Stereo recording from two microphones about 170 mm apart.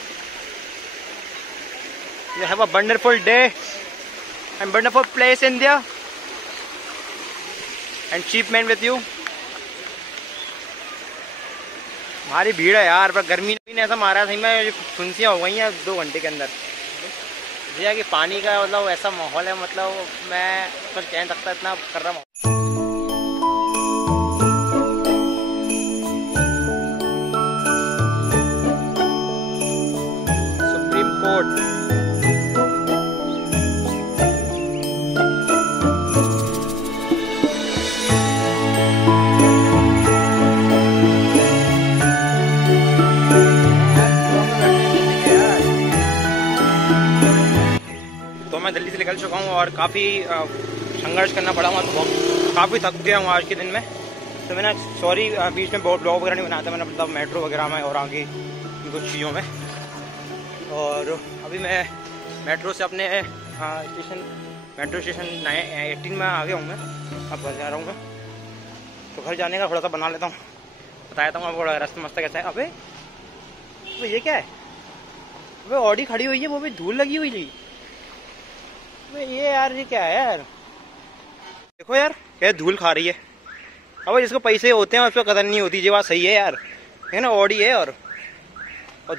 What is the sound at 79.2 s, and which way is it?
Speech, 20° left (ahead or behind).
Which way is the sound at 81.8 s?
10° left (ahead or behind).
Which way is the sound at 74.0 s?
20° left (ahead or behind).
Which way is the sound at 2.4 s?
Centre (ahead or behind).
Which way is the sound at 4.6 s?
10° right (ahead or behind).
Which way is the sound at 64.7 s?
5° left (ahead or behind).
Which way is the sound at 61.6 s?
Centre (ahead or behind).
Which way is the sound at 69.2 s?
10° left (ahead or behind).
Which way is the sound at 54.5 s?
15° left (ahead or behind).